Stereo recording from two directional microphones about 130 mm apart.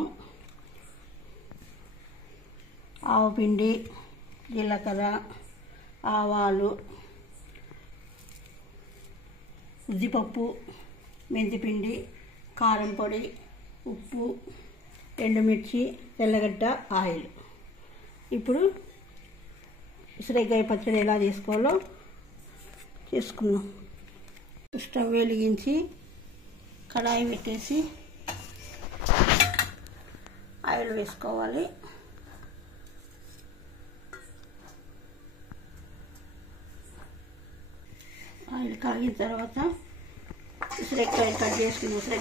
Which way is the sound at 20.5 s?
65° left (ahead or behind).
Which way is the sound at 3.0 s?
50° left (ahead or behind).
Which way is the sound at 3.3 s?
35° left (ahead or behind).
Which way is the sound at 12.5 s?
55° left (ahead or behind).